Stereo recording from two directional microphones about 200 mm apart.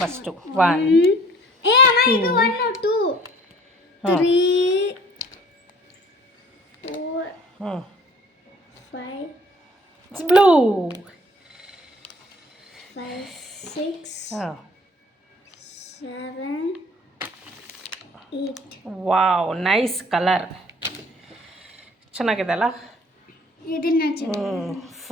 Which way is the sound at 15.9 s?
60° left (ahead or behind).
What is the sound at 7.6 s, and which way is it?
Speech, 5° left (ahead or behind).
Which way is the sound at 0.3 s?
Centre (ahead or behind).